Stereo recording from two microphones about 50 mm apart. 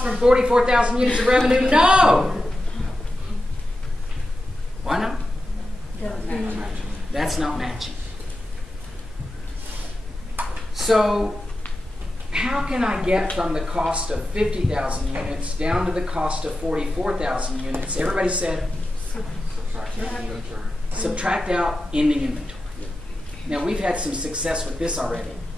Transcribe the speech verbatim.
from forty-four thousand units of revenue? No. Why not? That's not matching. So how can I get from the cost of fifty thousand units down to the cost of forty-four thousand units? Everybody said subtract out ending inventory. Now we've had some success with this already.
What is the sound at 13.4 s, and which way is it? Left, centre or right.
Speech, centre.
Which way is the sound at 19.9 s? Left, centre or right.
Left.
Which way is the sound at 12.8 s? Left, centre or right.
Centre.